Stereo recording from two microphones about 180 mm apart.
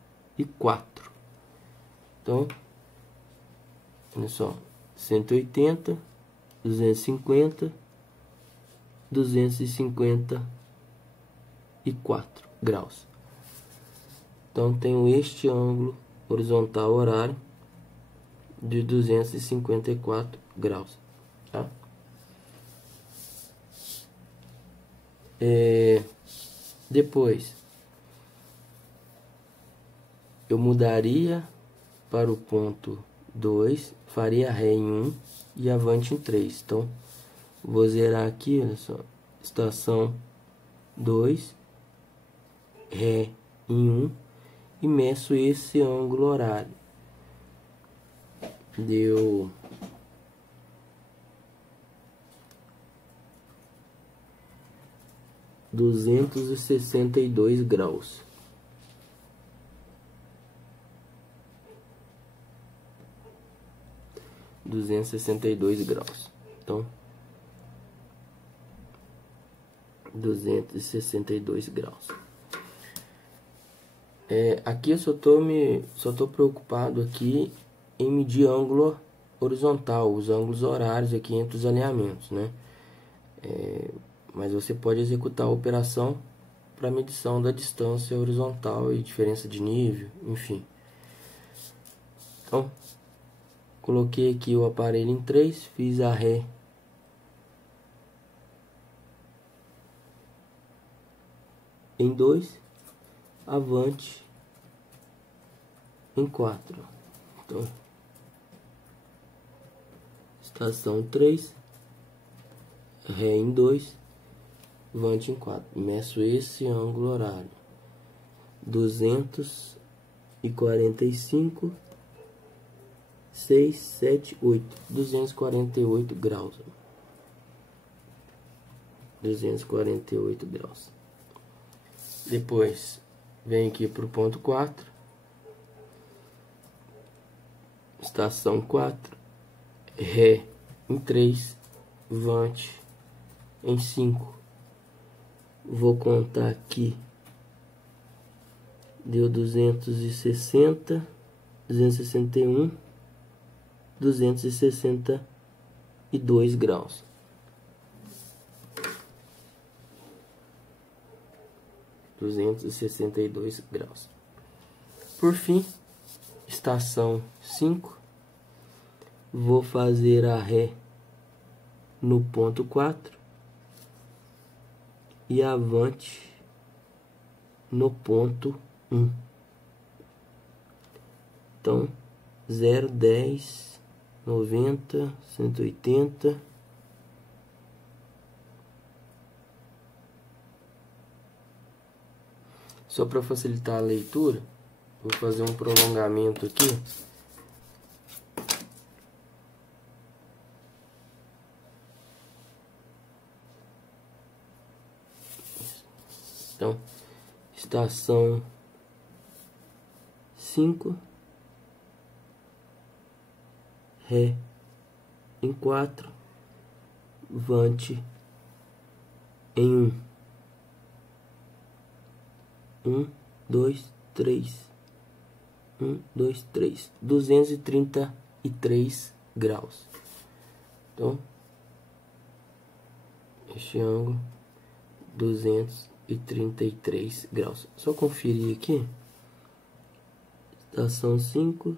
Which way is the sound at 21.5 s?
5° right (ahead or behind).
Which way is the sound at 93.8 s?
5° right (ahead or behind).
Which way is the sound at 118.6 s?
20° right (ahead or behind).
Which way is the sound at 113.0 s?
25° right (ahead or behind).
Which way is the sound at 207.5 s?
5° right (ahead or behind).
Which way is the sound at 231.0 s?
5° right (ahead or behind).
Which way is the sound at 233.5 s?
5° right (ahead or behind).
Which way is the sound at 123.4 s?
15° right (ahead or behind).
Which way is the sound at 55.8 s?
20° right (ahead or behind).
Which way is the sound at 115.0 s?
30° right (ahead or behind).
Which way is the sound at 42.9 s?
Centre (ahead or behind).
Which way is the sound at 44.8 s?
Centre (ahead or behind).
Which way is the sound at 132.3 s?
5° right (ahead or behind).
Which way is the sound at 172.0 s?
Centre (ahead or behind).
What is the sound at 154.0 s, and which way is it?
Speech, centre (ahead or behind).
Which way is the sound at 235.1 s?
10° right (ahead or behind).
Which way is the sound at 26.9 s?
Centre (ahead or behind).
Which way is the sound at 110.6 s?
25° right (ahead or behind).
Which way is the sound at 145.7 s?
5° right (ahead or behind).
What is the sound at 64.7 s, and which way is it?
Speech, 10° right (ahead or behind).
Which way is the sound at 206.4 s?
Centre (ahead or behind).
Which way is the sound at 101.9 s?
25° right (ahead or behind).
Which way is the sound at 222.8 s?
Centre (ahead or behind).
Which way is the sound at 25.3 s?
5° right (ahead or behind).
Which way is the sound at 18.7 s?
Centre (ahead or behind).